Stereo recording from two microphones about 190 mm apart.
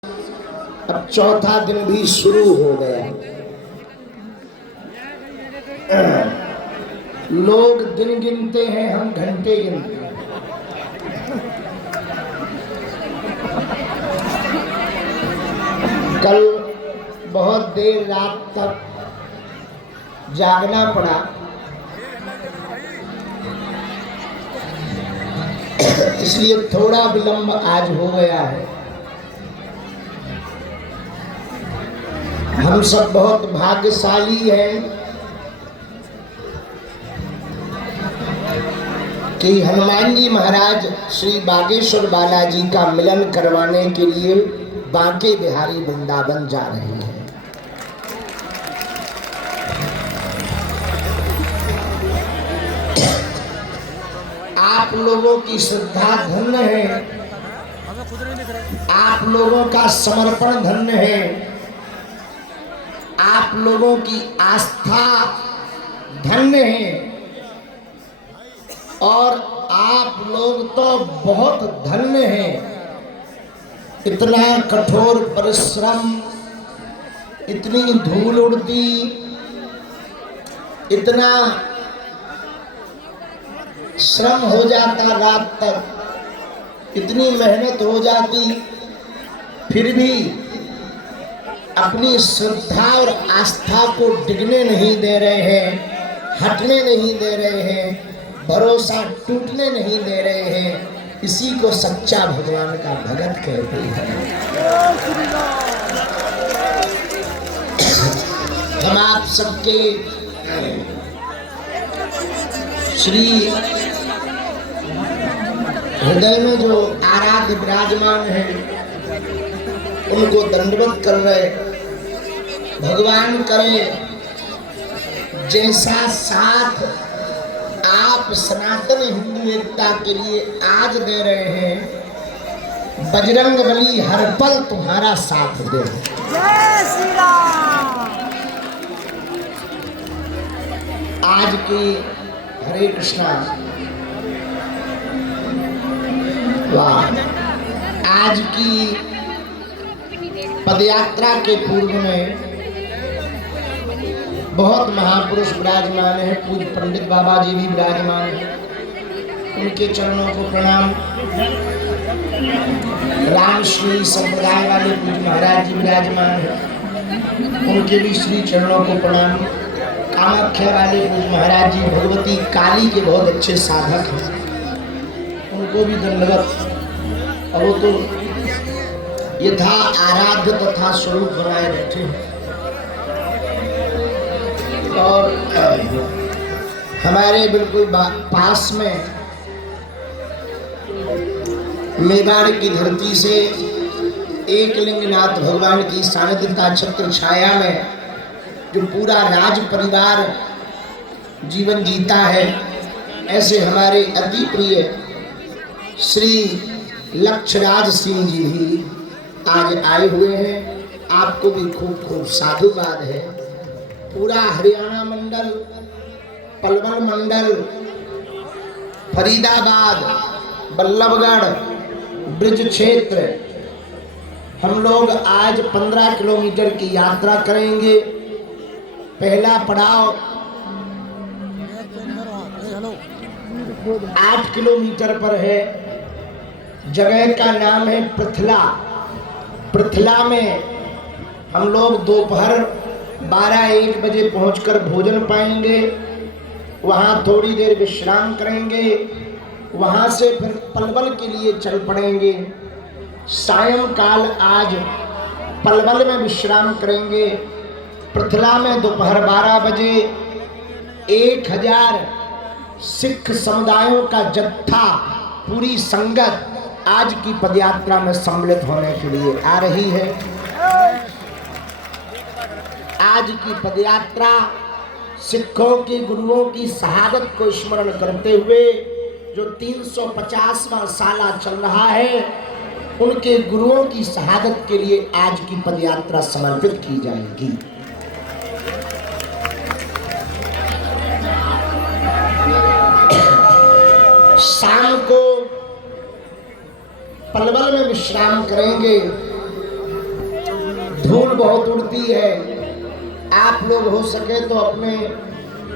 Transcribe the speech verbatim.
अब चौथा दिन भी शुरू हो गया। लोग दिन गिनते हैं, हम घंटे गिनते हैं। कल बहुत देर रात तक जागना पड़ा। इसलिए थोड़ा विलंब आज हो गया है। हम सब बहुत भाग्यशाली हैं कि हनुमान जी महाराज श्री बागेश्वर बालाजी का मिलन करवाने के लिए बांके बिहारी वृंदावन जा रहे हैं। आप लोगों की श्रद्धा धन्य है, आप लोगों का समर्पण धन्य है, आप लोगों की आस्था धन्य है और आप लोग तो बहुत धन्य हैं। इतना कठोर परिश्रम, इतनी धूल उड़ती, इतना श्रम हो जाता रात तक, इतनी मेहनत हो जाती, फिर भी अपनी श्रद्धा और आस्था को डिगने नहीं दे रहे हैं, हटने नहीं दे रहे हैं, भरोसा टूटने नहीं दे रहे हैं। इसी को सच्चा भगवान का भगत कहते हैं। हम आप सबके श्री हृदय में जो आराध्य विराजमान है उनको दंडवत कर रहे। भगवान करे जैसा साथ आप सनातन हिंदू एकता के लिए आज दे रहे हैं, बजरंगबली हर पल तुम्हारा साथ दे। जय श्री राम। आज के हरे कृष्णा, वाह, आज की पदयात्रा के पूर्व में बहुत महापुरुष विराजमान है। पूज्य पंडित बाबा जी भी विराजमान है। उनके चरणों को प्रणाम। रामश्री संप्रदाय वाले पूज्य महाराज जी विराजमान हैं, उनके भी श्री चरणों को प्रणाम। कामाख्या वाले पूज्य महाराज जी भगवती काली के बहुत अच्छे साधक हैं, उनको भी धन्यवाद। और वो तो यथा आराध्य तथा स्वरूप बनाए बैठे हैं। और हमारे बिल्कुल पास में मेवाड़ की धरती से एक लिंगनाथ भगवान की सानिध्यता छत्र छाया में जो पूरा राज परिवार जीवन जीता है, ऐसे हमारे अति प्रिय श्री लक्षराज सिंह जी भी आज आए हुए हैं। आपको भी खूब खूब साधुवाद है। पूरा हरियाणा मंडल, पलवल मंडल, फरीदाबाद, बल्लभगढ़, ब्रिज क्षेत्र, हम लोग आज पंद्रह किलोमीटर की यात्रा करेंगे। पहला पड़ाव आठ किलोमीटर पर है। जगह का नाम है पृथला। पृथला में हम लोग दोपहर बारह एक बजे पहुंचकर भोजन पाएंगे। वहाँ थोड़ी देर विश्राम करेंगे, वहाँ से फिर पलवल के लिए चल पड़ेंगे। सायंकाल आज पलवल में विश्राम करेंगे। पृथला में दोपहर बारह बजे एक हजार सिख समुदायों का जत्था, पूरी संगत आज की पदयात्रा में सम्मिलित होने के लिए आ रही है। आज की पदयात्रा सिखों की गुरुओं की शहादत को स्मरण करते हुए जो तीन सौ पचासवां साला चल रहा है, उनके गुरुओं की शहादत के लिए आज की पदयात्रा समर्पित की जाएगी। शाम को पलवल में विश्राम करेंगे। धूल बहुत उड़ती है, आप लोग हो सके तो अपने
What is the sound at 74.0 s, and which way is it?
A man's voice, 55° left (ahead or behind).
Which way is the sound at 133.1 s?
70° left (ahead or behind).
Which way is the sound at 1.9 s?
70° left (ahead or behind).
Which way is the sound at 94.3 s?
75° left (ahead or behind).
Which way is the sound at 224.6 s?
55° left (ahead or behind).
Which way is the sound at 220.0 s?
35° left (ahead or behind).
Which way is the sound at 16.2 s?
45° left (ahead or behind).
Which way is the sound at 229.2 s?
50° left (ahead or behind).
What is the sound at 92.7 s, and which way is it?
A man's voice, 60° left (ahead or behind).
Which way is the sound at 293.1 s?
55° left (ahead or behind).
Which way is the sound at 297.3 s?
55° left (ahead or behind).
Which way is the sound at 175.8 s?
55° left (ahead or behind).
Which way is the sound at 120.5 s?
75° left (ahead or behind).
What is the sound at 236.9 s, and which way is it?
A man's voice, 50° left (ahead or behind).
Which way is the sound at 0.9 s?
50° left (ahead or behind).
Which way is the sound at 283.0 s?
55° left (ahead or behind).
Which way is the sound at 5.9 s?
50° left (ahead or behind).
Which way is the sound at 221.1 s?
35° left (ahead or behind).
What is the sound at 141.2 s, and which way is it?
A man's voice, 50° left (ahead or behind).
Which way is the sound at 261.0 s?
40° left (ahead or behind).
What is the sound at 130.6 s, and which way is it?
A man's voice, 60° left (ahead or behind).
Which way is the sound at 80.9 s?
60° left (ahead or behind).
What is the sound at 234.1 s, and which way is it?
Speech, 50° left (ahead or behind).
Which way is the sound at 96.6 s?
80° left.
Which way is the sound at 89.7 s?
65° left (ahead or behind).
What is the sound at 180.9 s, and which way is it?
Speech, 90° left.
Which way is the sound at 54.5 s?
55° left (ahead or behind).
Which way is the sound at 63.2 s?
55° left (ahead or behind).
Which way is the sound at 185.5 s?
45° left (ahead or behind).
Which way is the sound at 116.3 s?
60° left (ahead or behind).